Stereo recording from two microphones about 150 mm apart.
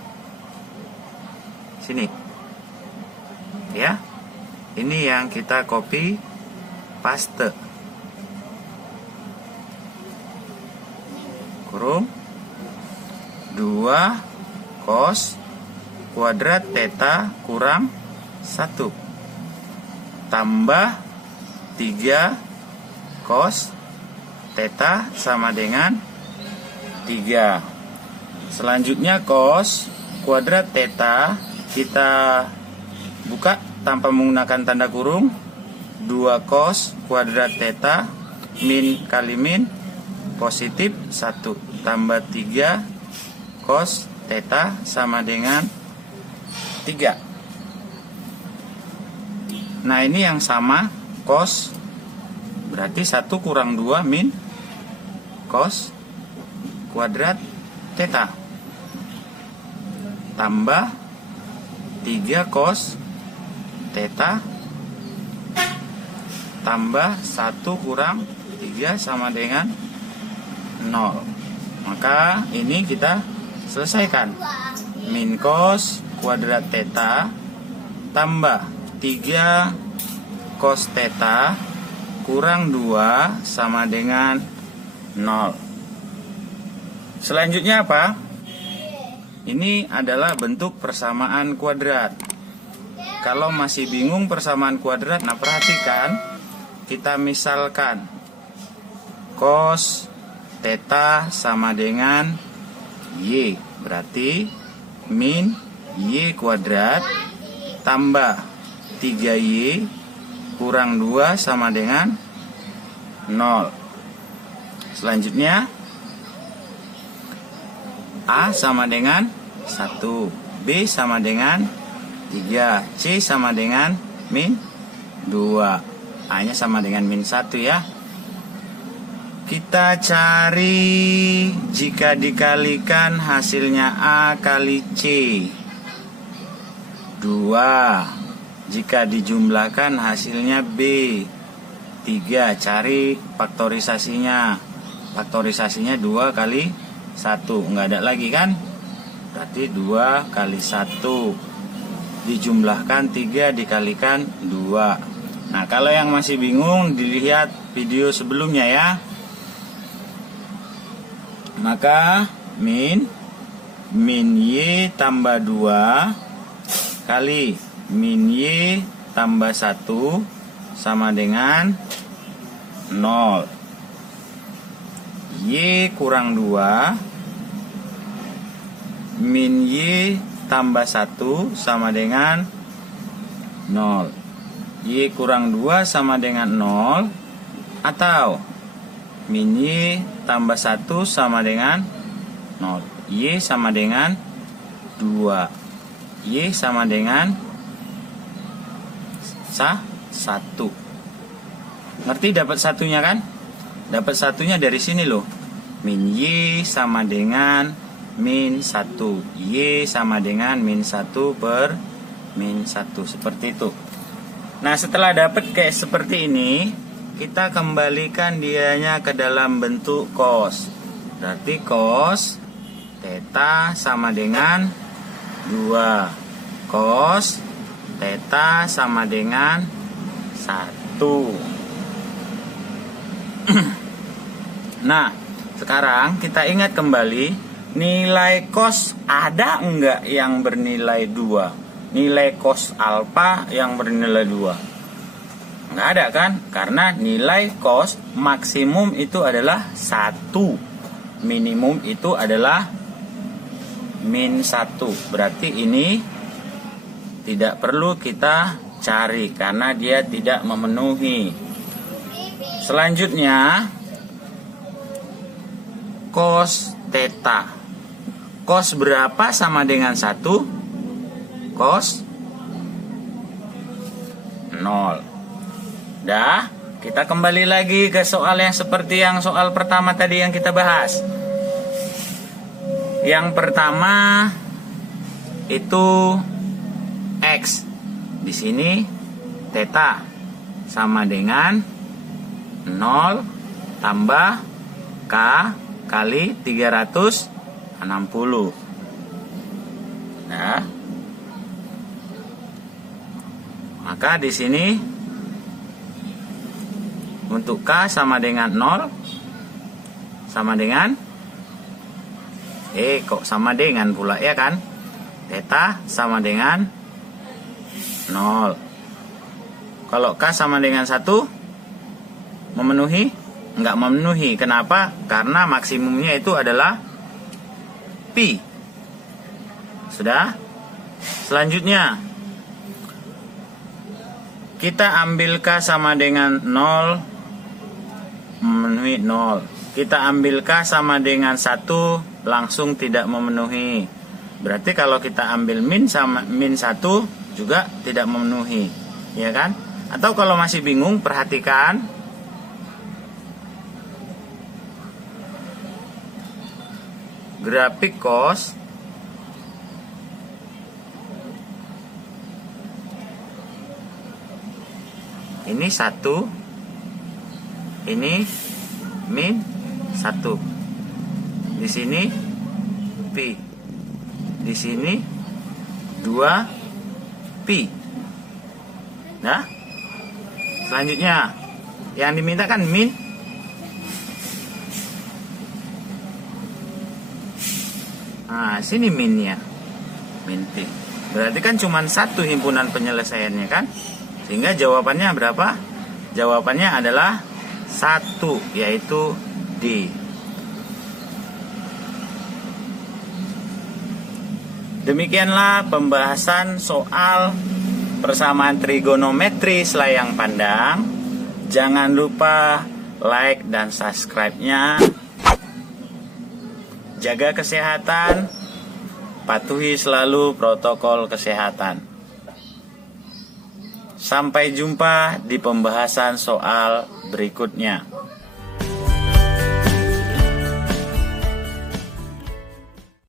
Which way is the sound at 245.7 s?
15° right (ahead or behind).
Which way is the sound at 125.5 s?
30° right (ahead or behind).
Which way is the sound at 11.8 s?
25° right (ahead or behind).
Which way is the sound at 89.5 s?
30° right (ahead or behind).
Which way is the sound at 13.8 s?
25° right (ahead or behind).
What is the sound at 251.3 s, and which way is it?
A man's voice, 25° right (ahead or behind).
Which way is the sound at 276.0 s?
10° right (ahead or behind).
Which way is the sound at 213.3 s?
30° right (ahead or behind).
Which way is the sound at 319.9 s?
20° right (ahead or behind).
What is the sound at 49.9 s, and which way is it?
A man's voice, 30° right (ahead or behind).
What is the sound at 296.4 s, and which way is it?
Speech, 15° right (ahead or behind).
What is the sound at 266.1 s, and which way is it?
A man's voice, 25° right (ahead or behind).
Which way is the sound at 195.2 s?
25° right (ahead or behind).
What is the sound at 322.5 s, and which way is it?
A man's voice, 20° right (ahead or behind).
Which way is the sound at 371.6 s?
10° right (ahead or behind).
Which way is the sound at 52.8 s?
30° right (ahead or behind).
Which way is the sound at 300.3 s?
15° right (ahead or behind).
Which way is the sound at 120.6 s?
30° right (ahead or behind).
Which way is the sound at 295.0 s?
15° right (ahead or behind).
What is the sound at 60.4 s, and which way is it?
A man's voice, 30° right (ahead or behind).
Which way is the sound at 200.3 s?
30° right (ahead or behind).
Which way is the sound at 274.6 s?
5° right (ahead or behind).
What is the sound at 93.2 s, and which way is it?
A man's voice, 30° right (ahead or behind).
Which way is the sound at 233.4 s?
25° right (ahead or behind).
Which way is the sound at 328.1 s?
10° right (ahead or behind).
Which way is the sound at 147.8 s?
35° right (ahead or behind).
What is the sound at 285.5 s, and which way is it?
Mantra, 20° right (ahead or behind).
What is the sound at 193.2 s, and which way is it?
A man's voice, 30° right (ahead or behind).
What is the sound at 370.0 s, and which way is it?
Speech, 10° right (ahead or behind).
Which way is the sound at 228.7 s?
20° right (ahead or behind).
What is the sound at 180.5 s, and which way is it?
A man's voice, 25° right (ahead or behind).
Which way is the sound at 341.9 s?
15° right (ahead or behind).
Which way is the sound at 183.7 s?
35° right (ahead or behind).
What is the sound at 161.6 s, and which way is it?
A man's voice, 35° right (ahead or behind).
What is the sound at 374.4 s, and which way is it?
Speech, 15° right (ahead or behind).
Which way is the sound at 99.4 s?
30° right (ahead or behind).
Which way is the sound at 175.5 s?
30° right (ahead or behind).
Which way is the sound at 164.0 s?
35° right (ahead or behind).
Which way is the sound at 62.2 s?
35° right (ahead or behind).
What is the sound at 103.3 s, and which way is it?
A man's voice, 35° right (ahead or behind).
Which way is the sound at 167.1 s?
35° right (ahead or behind).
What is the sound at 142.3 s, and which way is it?
Speech, 25° right (ahead or behind).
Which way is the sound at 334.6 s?
15° right (ahead or behind).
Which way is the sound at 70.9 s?
30° right (ahead or behind).